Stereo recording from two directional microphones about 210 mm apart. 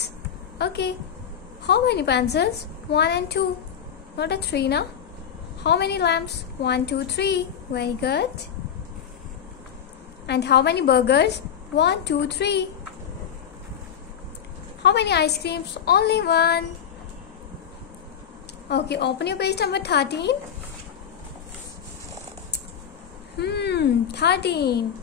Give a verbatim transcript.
Okay. How many pencils? One and two. Not a three, na? How many lamps? One, two, three. Very good. And how many burgers? One, two, three. How many ice creams? Only one. Okay, open your page number thirteen. Hmm, thirteen.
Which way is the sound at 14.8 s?
50° left (ahead or behind).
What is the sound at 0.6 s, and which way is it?
A woman's voice, 55° left (ahead or behind).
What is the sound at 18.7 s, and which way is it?
A woman's voice, 55° left (ahead or behind).